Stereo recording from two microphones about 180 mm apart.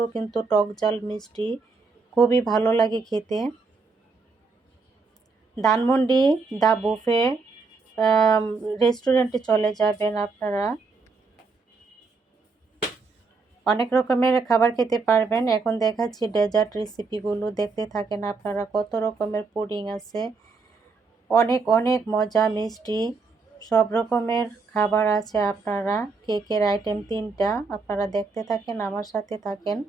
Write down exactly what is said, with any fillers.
কিন্তু টক ঝাল মিষ্টি খুবই ভালো লাগে খেতে। ধানমন্ডি দ্য বুফে রেস্টুরেন্টে চলে যাবেন, আপনারা অনেক রকমের খাবার খেতে পারবেন। এখন দেখাচ্ছি ডেজার্ট রেসিপিগুলো, দেখতে থাকেন আপনারা। কত রকমের পুডিং আছে, অনেক অনেক মজা মিষ্টি সব রকমের খাবার আছে। আপনারা কেকের আইটেম তিনটা, আপনারা দেখতে থাকেন, আমার সাথে থাকেন।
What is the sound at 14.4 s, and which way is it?
Speech, 20° left (ahead or behind).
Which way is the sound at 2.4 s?
5° left (ahead or behind).